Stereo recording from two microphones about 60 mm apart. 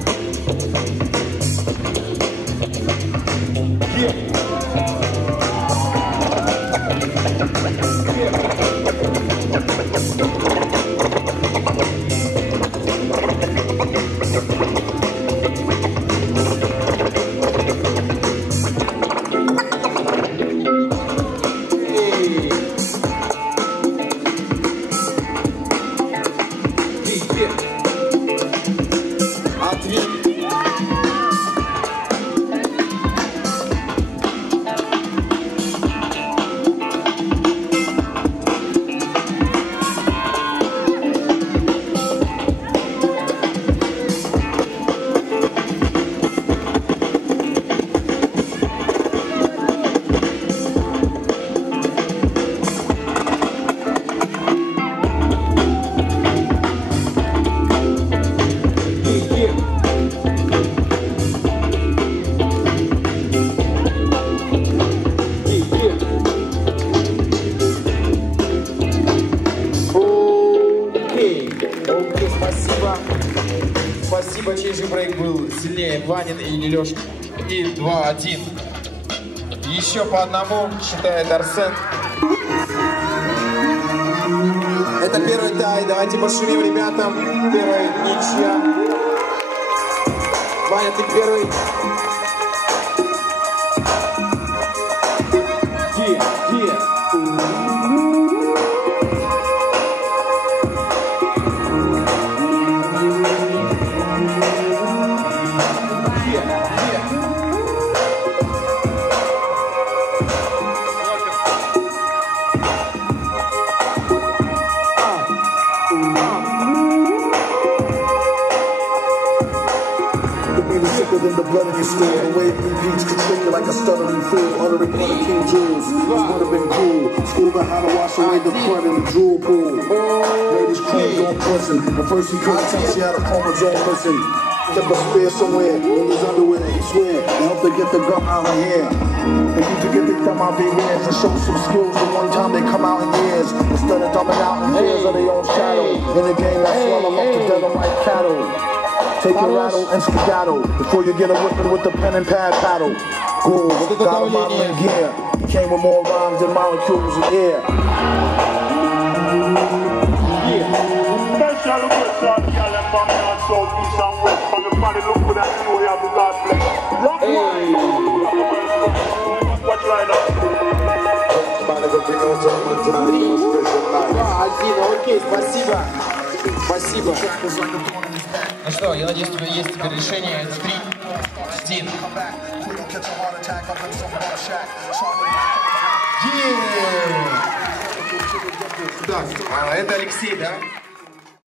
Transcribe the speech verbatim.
Спасибо, чей же брейк был сильнее, Ванин или Лешка? И два один. Еще по одному считает Арсен. Это первый тай. Давайте пошумим ребятам. Первая ничья. Ваня, ты первый. Где? Где? In the blood of your stool, the way blue beats could shake you like a stuttering fool, uttering one of King Jules. This would have been cool. School about how to wash away the crud in the drool pool. Ladies cream don't pussy. At first he couldn't tell she had a chromosome missing. Kept a spare somewhere in his underwear, he swear, to help her get the gum out her hair. They need to get the thumb out their ears and show some skills the one time they come out in years. Instead of dumbing out in years of their own shadow. In a game that swell them up to dead them like cattle. Take your rattle and skedaddle before you get a whipping with the pen and pad paddle. Cool, got a modeling gear. Came with more rhymes than molecules of air. Yeah. Special request, y'all and from north, south, east and west. From the body look for that you know we have the God bless. Lock mine. Watch right up. Один, окей, спасибо. Спасибо. Ну что, я надеюсь, у тебя есть теперь решение. Три, один. Так, это Алексей, да?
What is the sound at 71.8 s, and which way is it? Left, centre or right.
Music, left.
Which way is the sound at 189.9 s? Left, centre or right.
Centre.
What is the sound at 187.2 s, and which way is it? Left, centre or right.
Music, left.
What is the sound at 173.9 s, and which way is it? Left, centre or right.
Music, left.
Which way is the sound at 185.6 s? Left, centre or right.
Left.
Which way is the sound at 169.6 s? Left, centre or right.
Centre.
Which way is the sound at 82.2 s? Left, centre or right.
Right.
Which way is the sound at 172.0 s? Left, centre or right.
Centre.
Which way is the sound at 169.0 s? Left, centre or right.
Centre.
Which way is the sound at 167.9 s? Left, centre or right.
Centre.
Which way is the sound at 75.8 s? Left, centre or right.
Left.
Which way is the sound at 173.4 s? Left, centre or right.
Left.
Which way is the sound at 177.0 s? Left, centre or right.
Left.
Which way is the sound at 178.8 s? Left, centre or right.
Centre.